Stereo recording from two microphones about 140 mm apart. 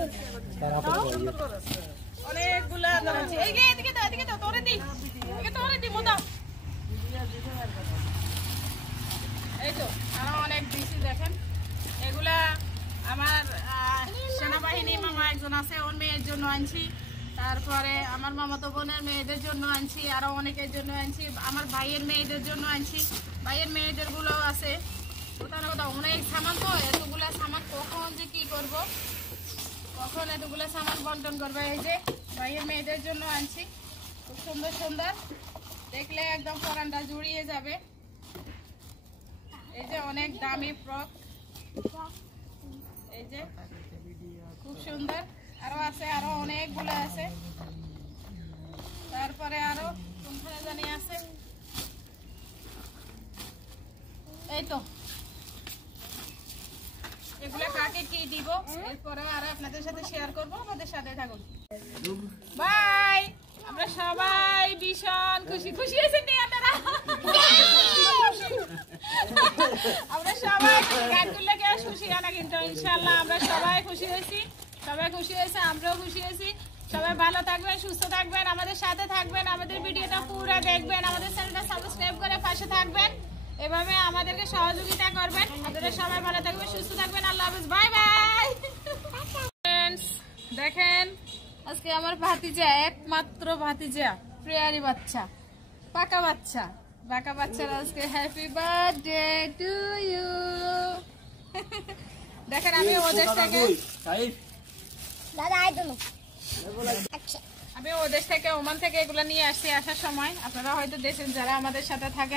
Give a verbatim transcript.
অনেকগুলা আছে এই যে এদিকে দাও এদিকে দাও তোরে দি এদিকে তোরে দি মোদা এই তো আরো অনেক দিছি দেখেন এগুলা আমার সেনাবাহিনী মামা একজন আছে ওর মেয়ের জন্য আনছি তারপরে আমার মামাতো বোনের মেয়েদের জন্য আনছি আরো অনেকের জন্য আনছি আমার ভাইয়ের মেয়েদের জন্য আনছি ভাইয়ের মেয়েদের গুলো আছে কোথাও না কোথাও অনেক সামান তো এতগুলা সামান কখন যে কি করব কখন এতগুলা সামান বন্টন করবে এই যে ভাইয়ের মেয়েদের জন্য আনছি খুব সুন্দর সুন্দর দেখলে একদম পরানটা জুড়িয়ে যাবে এই যে অনেক দামি ফ্রক এই যে খুব সুন্দর আরো আছে আরো অনেকগুলো আছে তারপরে আরো কোনখানে জানি আছে এই তো এগুলা কাকে কি দিব এরপরে আর আপনাদের সাথে শেয়ার করব আমাদের সাথে থাকুন বাই আমরা সবাই ভীষণ খুশি খুশি আছেন নি আপনারা আমরা সবাই গানগুলো কে খুশি না কিন্তু ইনশাআল্লাহ আমরা সবাই খুশি হয়েছি সবাই খুশি হয়েছে আমরাও খুশি হয়েছি সবাই ভালো থাকবেন সুস্থ থাকবেন আমাদের সাথে থাকবেন আমাদের ভিডিওটা পুরো দেখবেন আমাদের চ্যানেলটা সাবস্ক্রাইব করে পাশে থাকবেন এভাবে আমাদেরকে সহযোগিতা করবেন আপনারা সবাই ভালো থাকবেন সুস্থ থাকবেন আল্লাহ হাফেজ বাই বাই फ्रेंड्स দেখেন আজকে আমার ভাতিজা একমাত্র ভাতিজা প্রিয়ারি বাচ্চা পাকা বাচ্চা পাকা বাচ্চার আজকে হ্যাপি বার্থডে টু ইউ দেখেন আমি ওদের থেকে দাদা আই দোনো আমি ওদের থেকে ওমান থেকে এগুলা নিয়ে আসছি আসার সময় আপনারা হয়তো দেখেন যারা আমাদের সাথে থাকে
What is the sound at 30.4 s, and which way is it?
A woman's voice, 10° left (ahead or behind).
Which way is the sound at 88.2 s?
20° left (ahead or behind).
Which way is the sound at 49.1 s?
10° left (ahead or behind).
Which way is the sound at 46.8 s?
10° left (ahead or behind).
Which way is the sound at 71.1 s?
20° left (ahead or behind).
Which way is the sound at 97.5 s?
5° left (ahead or behind).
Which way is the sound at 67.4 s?
Centre (ahead or behind).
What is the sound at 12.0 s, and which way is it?
Speech, 10° left (ahead or behind).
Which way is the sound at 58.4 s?
15° left (ahead or behind).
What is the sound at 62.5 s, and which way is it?
Speech, 15° left (ahead or behind).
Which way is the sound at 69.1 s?
25° left (ahead or behind).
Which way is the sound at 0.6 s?
65° right (ahead or behind).